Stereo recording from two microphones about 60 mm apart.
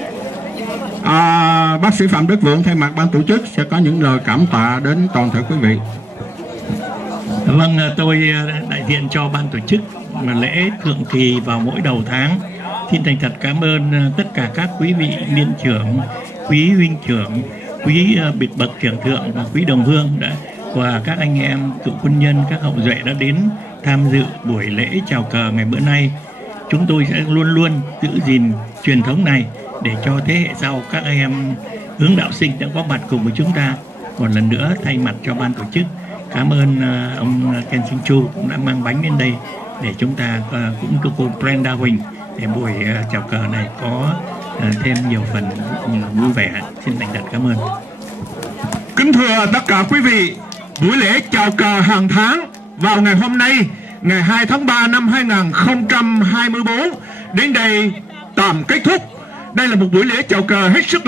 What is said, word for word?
À, bác sĩ Phạm Đức Vượng thay mặt ban tổ chức sẽ có những lời cảm tạ đến toàn thể quý vị. Vâng, tôi đại diện cho ban tổ chức mà lễ thượng kỳ vào mỗi đầu tháng. Xin thành thật cảm ơn tất cả các quý vị niên trưởng, quý huynh trưởng, quý biệt bậc trưởng thượng và quý đồng hương đã và các anh em cựu quân nhân, các hậu duệ đã đến tham dự buổi lễ chào cờ ngày bữa nay. Chúng tôi sẽ luôn luôn giữ gìn truyền thống này để cho thế hệ sau các anh em hướng đạo sinh đã có mặt cùng với chúng ta. Một lần nữa thay mặt cho ban tổ chức cảm ơn uh, ông Ken Sinh Chu cũng đã mang bánh đến đây để chúng ta uh, cũng cho cô Brenda Huỳnh để buổi uh, chào cờ này có uh, thêm nhiều phần uh, vui vẻ. Xin thành thật cảm ơn. Kính thưa tất cả quý vị, buổi lễ chào cờ hàng tháng vào ngày hôm nay, ngày hai tháng ba năm hai nghìn không trăm hai mươi tư đến đây tạm kết thúc. Đây là một buổi lễ chào cờ hết sức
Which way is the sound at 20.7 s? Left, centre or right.
Right.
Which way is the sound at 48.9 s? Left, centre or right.
Right.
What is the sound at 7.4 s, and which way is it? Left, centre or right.
A man's voice, right.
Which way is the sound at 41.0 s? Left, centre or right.
Right.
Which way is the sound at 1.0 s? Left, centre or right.
Right.